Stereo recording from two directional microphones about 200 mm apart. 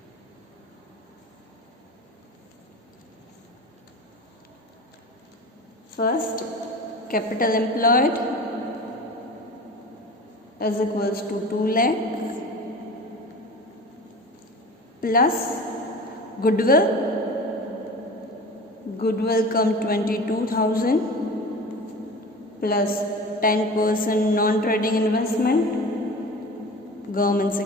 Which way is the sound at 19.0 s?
50° left (ahead or behind).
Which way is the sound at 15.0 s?
45° left (ahead or behind).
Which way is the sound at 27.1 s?
45° left (ahead or behind).